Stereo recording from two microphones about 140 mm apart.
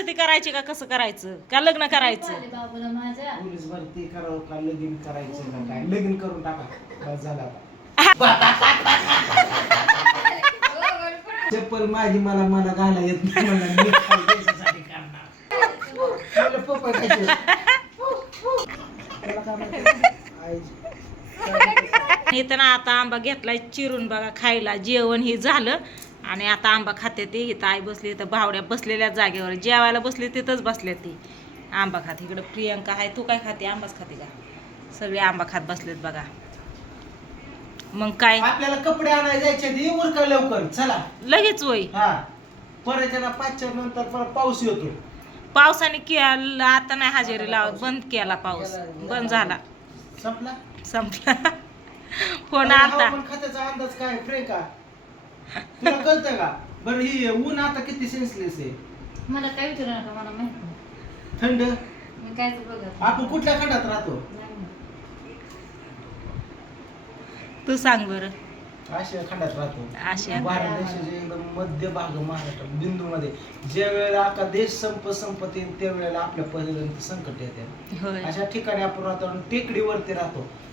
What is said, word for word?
करायची का कसं करायचं का लग्न करायचं पोलीस भरती करावं का लगीन करायचं का काय लगीन करून टाका बस झालं चप्पल माझी मला मला घाला येत नाही मला मी त्याच्यासाठी करणार मला पप्पा खायचे त्याला काय माहिती इथं ना आता आंबा घेतलाय चिरून बघा खायला जेवण हे झालं आणि आता आंबा खाते ती इथं आई बसली तर भावड्या बसलेल्या जागेवर जेवायला बसली तिथंच बसल्या ती आंबा खाते इकडं प्रियंका आहे तू काय खाते आंबाच खाते का सगळे आंबा खात बसलेत बघा मग काय आपल्याला कपडे आणायला जायचे ती उरका लवकर चला लगेच होय हा परत पाचच्या नंतर परत पाऊस येतो पावसाने केला आता नाही हजेरी लावत बंद केला पाऊस बंद झाला संपला संपला फोन आलता खात्याचा अंदाज काय प्रियंका तुला कळतं का बरं ही ऊन आता किती सेन्सलेस आहे मला काय विचारू नका मला माहिती थंड मी काय बघत आपण कुठल्या खंडात राहतो तू सांग बरं आशिया खंडात राहतो आशिया भारत देशाचे एकदम मध्य भाग महाराष्ट्र बिंदू मध्ये ज्या वेळेला आका देश संप संपत्ती त्या वेळेला आपल्या पर्यंत संकट येते अशा ठिकाणी आपण राहतो टेकडीवरती राहतो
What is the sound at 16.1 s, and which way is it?
Speech, 10° left (ahead or behind).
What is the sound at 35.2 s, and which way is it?
A woman's voice, 5° right (ahead or behind).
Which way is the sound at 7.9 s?
10° left (ahead or behind).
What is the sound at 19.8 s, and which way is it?
Speech, centre (ahead or behind).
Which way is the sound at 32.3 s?
30° right (ahead or behind).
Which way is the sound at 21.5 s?
5° left (ahead or behind).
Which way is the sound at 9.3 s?
20° left (ahead or behind).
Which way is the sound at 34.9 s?
20° right (ahead or behind).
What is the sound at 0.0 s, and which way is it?
A woman's voice, 10° left (ahead or behind).